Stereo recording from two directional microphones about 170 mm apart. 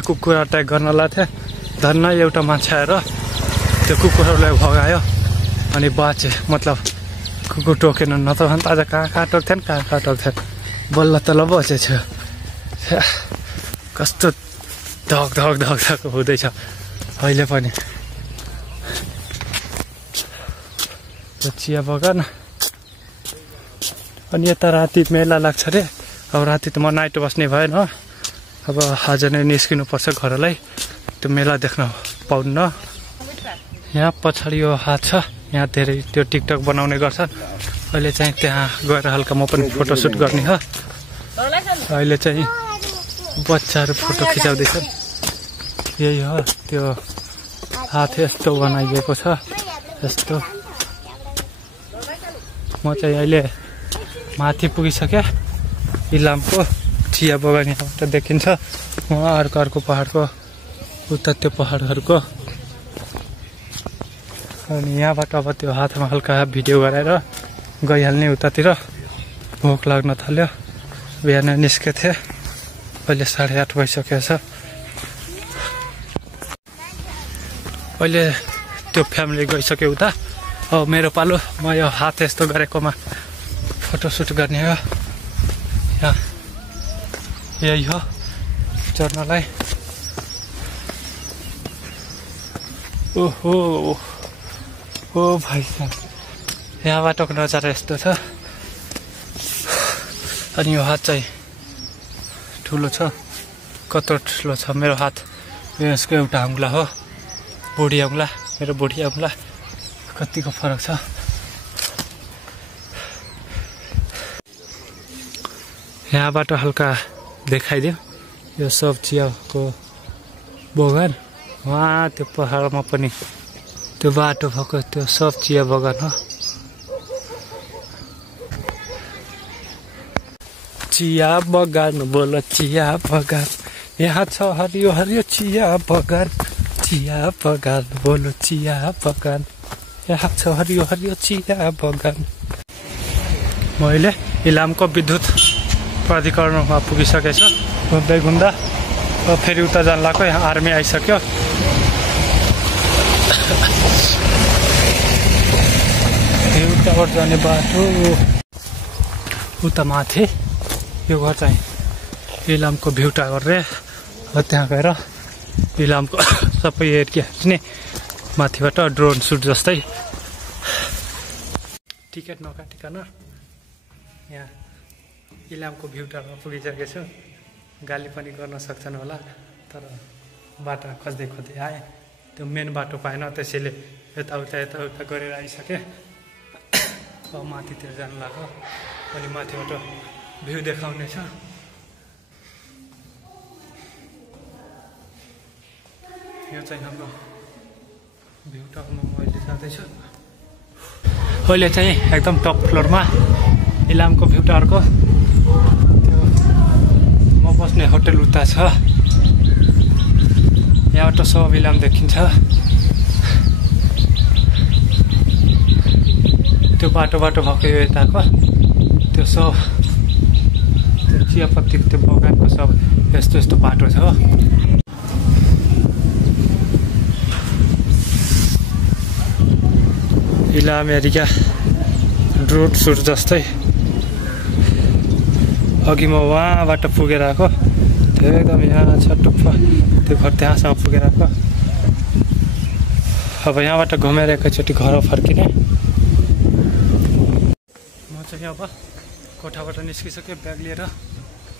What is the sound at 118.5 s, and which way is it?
Speech, 15° right (ahead or behind).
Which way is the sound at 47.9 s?
5° left (ahead or behind).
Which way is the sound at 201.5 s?
5° left (ahead or behind).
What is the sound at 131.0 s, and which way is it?
Speech, 15° left (ahead or behind).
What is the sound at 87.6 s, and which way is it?
Speech, centre (ahead or behind).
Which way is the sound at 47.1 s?
20° right (ahead or behind).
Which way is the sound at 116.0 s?
5° left (ahead or behind).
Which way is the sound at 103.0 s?
10° left (ahead or behind).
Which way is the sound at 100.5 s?
10° left (ahead or behind).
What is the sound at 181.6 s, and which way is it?
Speech, 10° left (ahead or behind).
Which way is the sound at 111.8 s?
10° left (ahead or behind).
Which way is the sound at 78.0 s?
Centre (ahead or behind).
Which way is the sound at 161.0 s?
30° right (ahead or behind).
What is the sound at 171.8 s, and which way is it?
Speech, centre (ahead or behind).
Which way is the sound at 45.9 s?
15° left (ahead or behind).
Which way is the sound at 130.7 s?
Centre (ahead or behind).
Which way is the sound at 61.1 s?
30° left (ahead or behind).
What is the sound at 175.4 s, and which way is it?
A man's voice, 5° left (ahead or behind).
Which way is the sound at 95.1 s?
5° right (ahead or behind).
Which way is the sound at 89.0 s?
5° left (ahead or behind).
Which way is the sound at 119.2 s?
30° right (ahead or behind).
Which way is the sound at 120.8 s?
30° right (ahead or behind).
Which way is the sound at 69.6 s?
10° left (ahead or behind).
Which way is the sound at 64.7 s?
15° left (ahead or behind).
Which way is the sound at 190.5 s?
10° left (ahead or behind).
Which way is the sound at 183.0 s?
5° left (ahead or behind).